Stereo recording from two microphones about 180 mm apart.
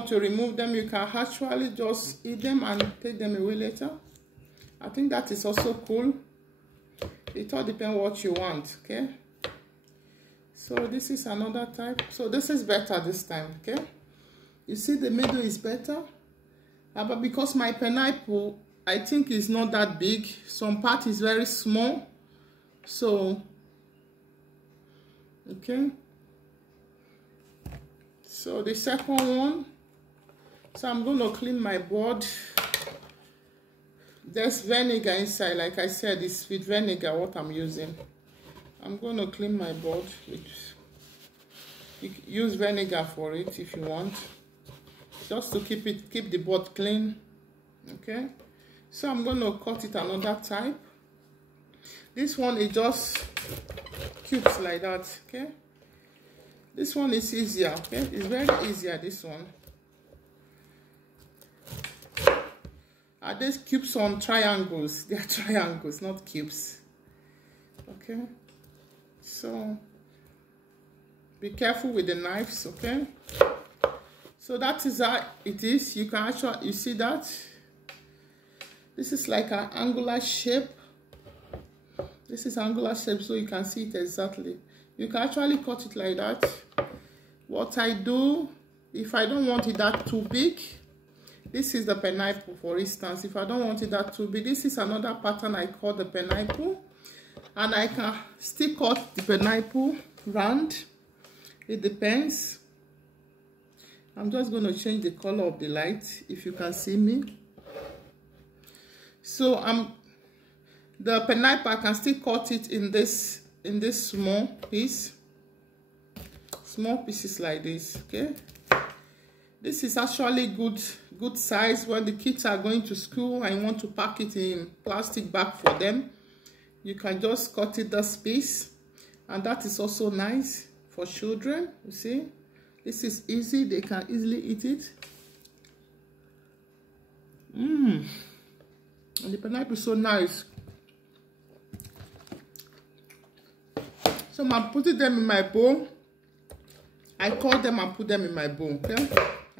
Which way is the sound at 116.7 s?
5° right (ahead or behind).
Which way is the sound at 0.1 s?
10° right (ahead or behind).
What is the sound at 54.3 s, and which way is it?
Speech, 10° right (ahead or behind).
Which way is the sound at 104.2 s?
10° right (ahead or behind).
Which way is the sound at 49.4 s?
10° left (ahead or behind).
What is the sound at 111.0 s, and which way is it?
Speech, 10° right (ahead or behind).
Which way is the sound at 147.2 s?
5° right (ahead or behind).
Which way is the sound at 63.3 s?
10° right (ahead or behind).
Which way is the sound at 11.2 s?
10° right (ahead or behind).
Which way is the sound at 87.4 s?
5° right (ahead or behind).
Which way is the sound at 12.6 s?
15° right (ahead or behind).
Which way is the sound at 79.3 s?
5° right (ahead or behind).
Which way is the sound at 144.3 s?
5° right (ahead or behind).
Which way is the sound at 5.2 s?
10° left (ahead or behind).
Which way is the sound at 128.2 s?
10° right (ahead or behind).